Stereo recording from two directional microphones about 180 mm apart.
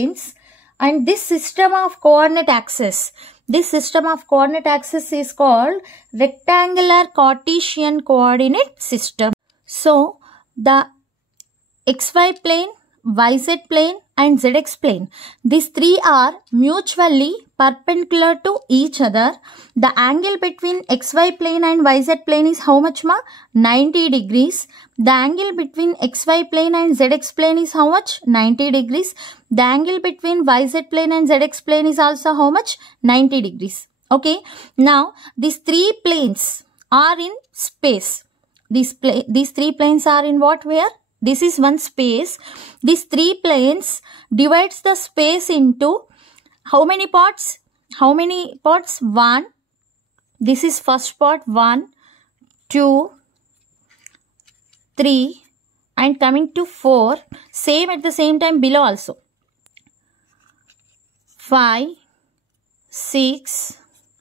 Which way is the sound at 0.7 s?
10° right (ahead or behind).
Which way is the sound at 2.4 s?
30° right (ahead or behind).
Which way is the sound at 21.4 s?
20° right (ahead or behind).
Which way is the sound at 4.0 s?
10° right (ahead or behind).